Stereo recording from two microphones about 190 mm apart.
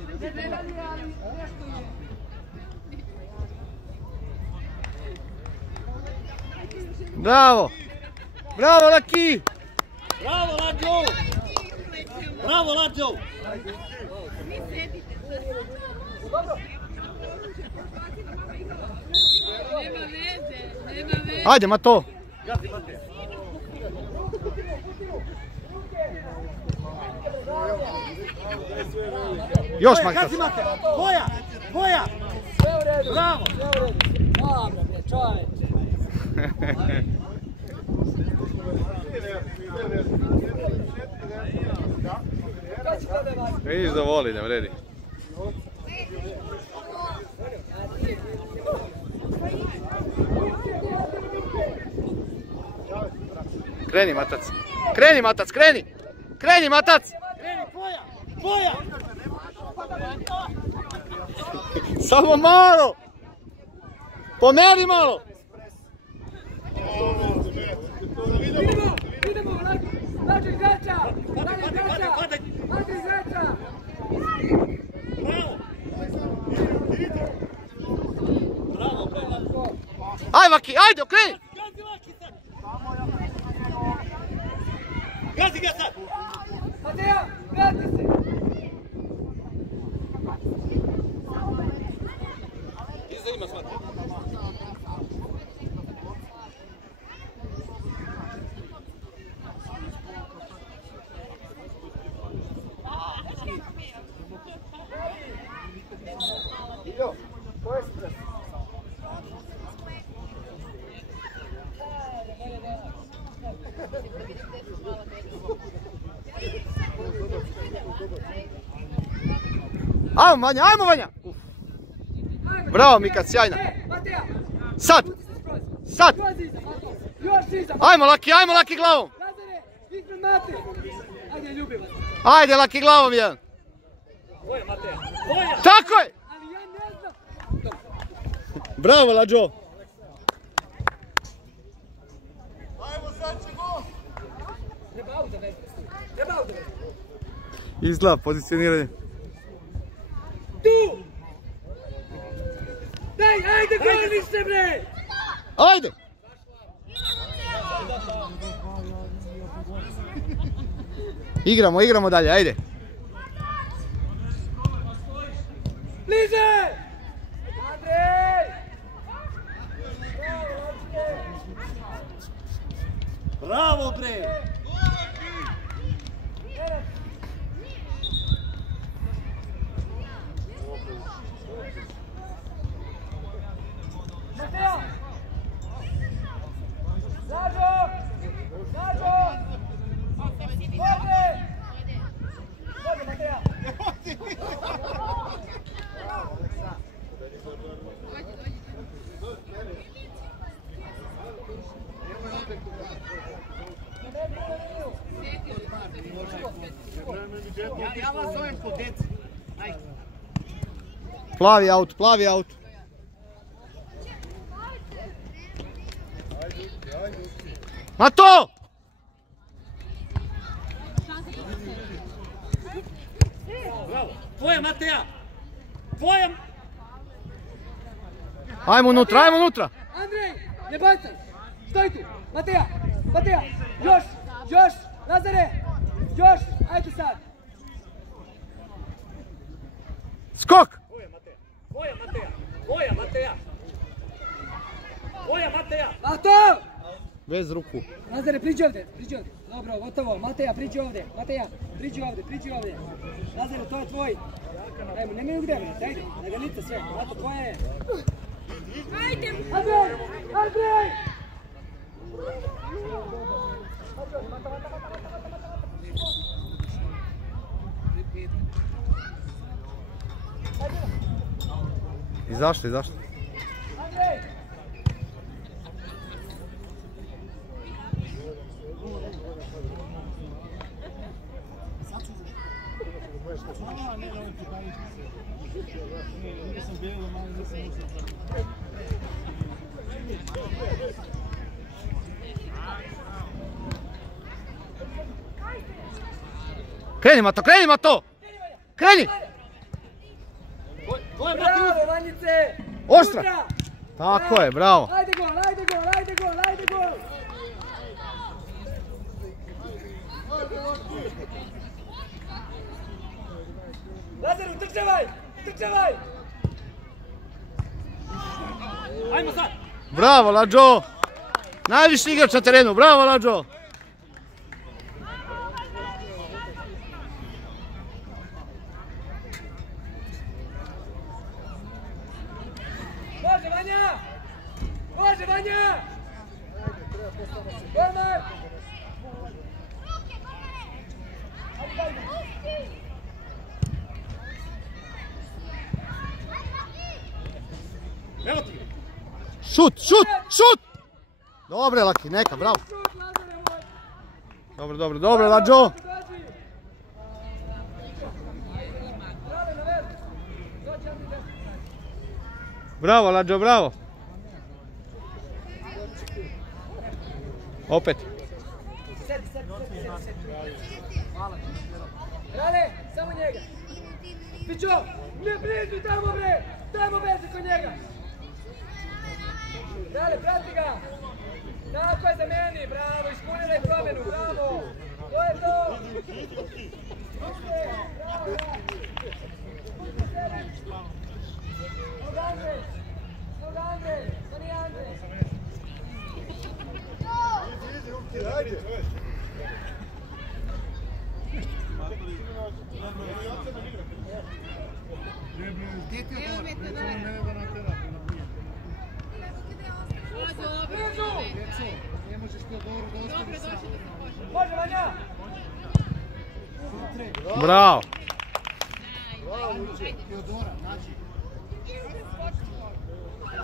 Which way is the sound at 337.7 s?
60° right (ahead or behind).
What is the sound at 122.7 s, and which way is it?
Speech, 5° left (ahead or behind).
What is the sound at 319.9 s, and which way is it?
Speech, 5° right (ahead or behind).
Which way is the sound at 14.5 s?
60° right (ahead or behind).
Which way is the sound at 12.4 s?
25° right (ahead or behind).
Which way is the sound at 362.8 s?
5° right (ahead or behind).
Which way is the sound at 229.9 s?
65° right (ahead or behind).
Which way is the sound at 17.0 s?
55° right (ahead or behind).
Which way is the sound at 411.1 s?
60° right (ahead or behind).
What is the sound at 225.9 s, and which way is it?
Speech, 50° left (ahead or behind).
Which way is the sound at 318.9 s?
60° left (ahead or behind).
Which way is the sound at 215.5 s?
40° left (ahead or behind).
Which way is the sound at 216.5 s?
60° left (ahead or behind).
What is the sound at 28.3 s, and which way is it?
Vehicle, 50° right (ahead or behind).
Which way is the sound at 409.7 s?
55° right (ahead or behind).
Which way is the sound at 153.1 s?
50° right (ahead or behind).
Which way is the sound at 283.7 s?
40° right (ahead or behind).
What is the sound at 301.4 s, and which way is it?
A man's voice, 50° right (ahead or behind).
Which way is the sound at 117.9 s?
40° right (ahead or behind).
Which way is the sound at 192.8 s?
40° right (ahead or behind).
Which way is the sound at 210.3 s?
35° left (ahead or behind).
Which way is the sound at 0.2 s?
60° right (ahead or behind).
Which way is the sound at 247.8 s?
55° right (ahead or behind).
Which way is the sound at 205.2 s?
60° right (ahead or behind).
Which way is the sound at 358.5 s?
60° left (ahead or behind).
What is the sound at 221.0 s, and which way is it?
Run, 20° right (ahead or behind).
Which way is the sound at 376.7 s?
60° right (ahead or behind).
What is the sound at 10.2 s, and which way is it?
Music, 30° right (ahead or behind).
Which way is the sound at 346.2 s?
55° right (ahead or behind).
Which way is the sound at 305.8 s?
50° right (ahead or behind).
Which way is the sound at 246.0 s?
50° right (ahead or behind).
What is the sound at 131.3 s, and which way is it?
Speech, 60° right (ahead or behind).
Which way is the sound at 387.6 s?
40° right (ahead or behind).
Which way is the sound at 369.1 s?
55° right (ahead or behind).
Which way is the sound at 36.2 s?
5° left (ahead or behind).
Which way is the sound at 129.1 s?
60° right (ahead or behind).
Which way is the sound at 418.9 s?
55° right (ahead or behind).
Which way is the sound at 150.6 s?
50° right (ahead or behind).